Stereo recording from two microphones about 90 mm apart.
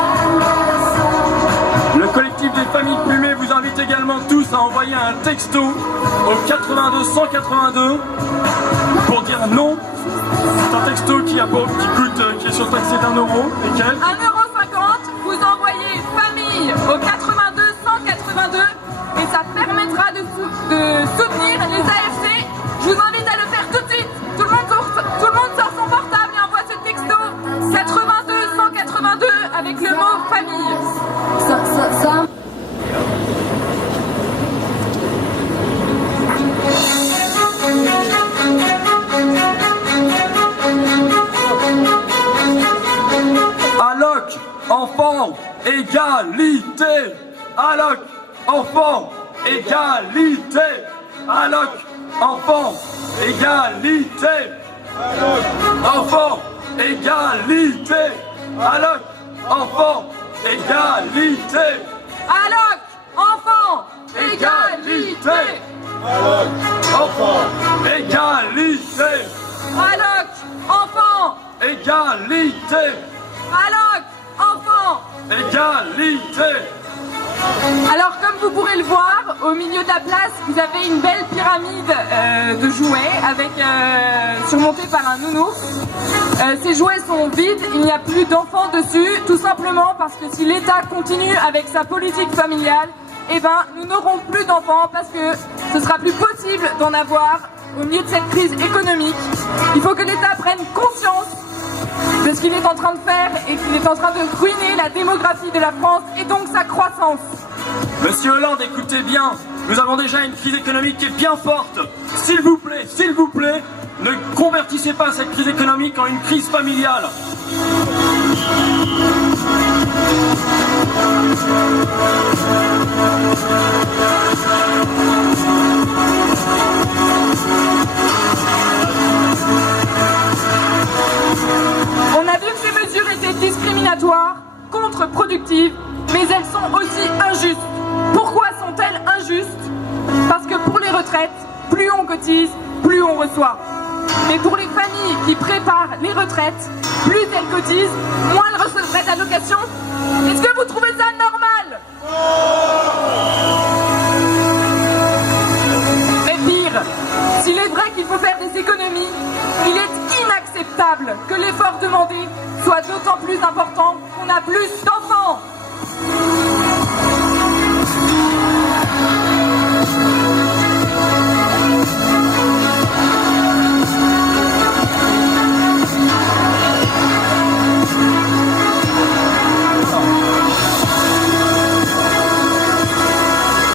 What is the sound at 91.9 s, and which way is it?
Speech, 40° left (ahead or behind).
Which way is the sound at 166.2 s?
45° left (ahead or behind).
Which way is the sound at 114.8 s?
40° left (ahead or behind).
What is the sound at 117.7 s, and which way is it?
Music, 40° left (ahead or behind).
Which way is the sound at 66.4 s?
40° left (ahead or behind).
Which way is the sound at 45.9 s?
45° left (ahead or behind).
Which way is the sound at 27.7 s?
40° left (ahead or behind).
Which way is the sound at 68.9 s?
45° left (ahead or behind).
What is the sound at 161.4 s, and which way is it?
Music, 45° left (ahead or behind).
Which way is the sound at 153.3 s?
45° left (ahead or behind).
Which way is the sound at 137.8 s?
40° left (ahead or behind).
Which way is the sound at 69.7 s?
40° left (ahead or behind).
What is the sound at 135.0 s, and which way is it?
Speech, 40° left (ahead or behind).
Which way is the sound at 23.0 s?
40° left (ahead or behind).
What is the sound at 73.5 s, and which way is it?
Music, 45° left (ahead or behind).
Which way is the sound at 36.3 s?
40° left (ahead or behind).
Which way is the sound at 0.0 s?
45° left (ahead or behind).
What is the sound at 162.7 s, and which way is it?
Speech, 40° left (ahead or behind).